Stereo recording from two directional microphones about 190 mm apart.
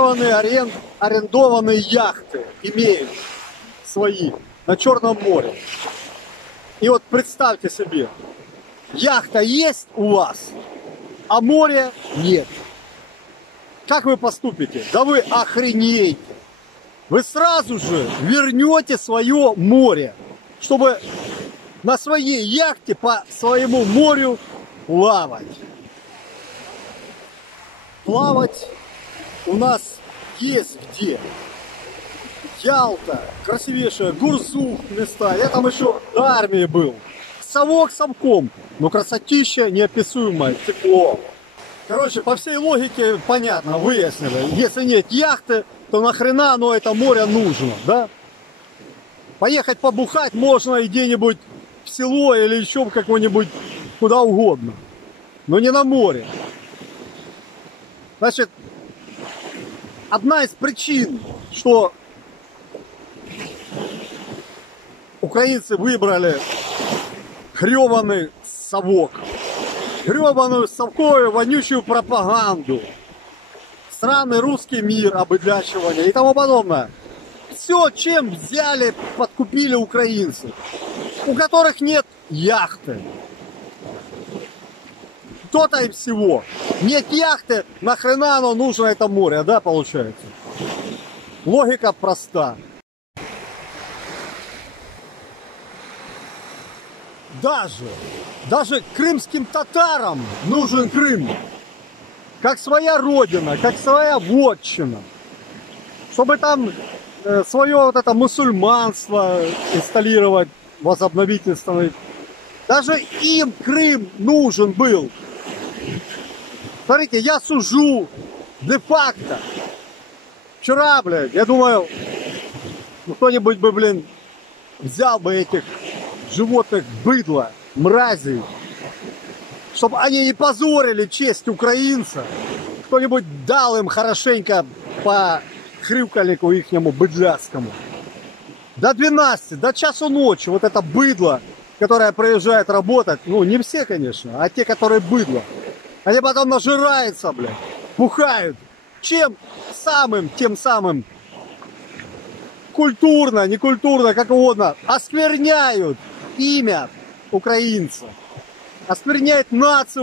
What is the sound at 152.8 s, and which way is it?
Speech, 20° left (ahead or behind).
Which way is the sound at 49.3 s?
25° left (ahead or behind).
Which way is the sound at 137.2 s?
25° left (ahead or behind).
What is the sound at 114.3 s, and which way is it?
Speech, 25° left (ahead or behind).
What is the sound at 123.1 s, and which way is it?
Speech, 20° left (ahead or behind).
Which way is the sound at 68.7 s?
25° left (ahead or behind).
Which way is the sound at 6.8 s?
25° left (ahead or behind).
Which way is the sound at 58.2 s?
25° left (ahead or behind).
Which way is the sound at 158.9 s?
25° left (ahead or behind).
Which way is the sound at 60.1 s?
25° left (ahead or behind).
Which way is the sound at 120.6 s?
20° left (ahead or behind).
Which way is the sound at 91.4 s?
25° left (ahead or behind).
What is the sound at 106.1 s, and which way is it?
Speech, 20° left (ahead or behind).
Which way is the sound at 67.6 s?
25° left (ahead or behind).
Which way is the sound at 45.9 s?
25° left (ahead or behind).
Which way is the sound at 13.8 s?
25° left (ahead or behind).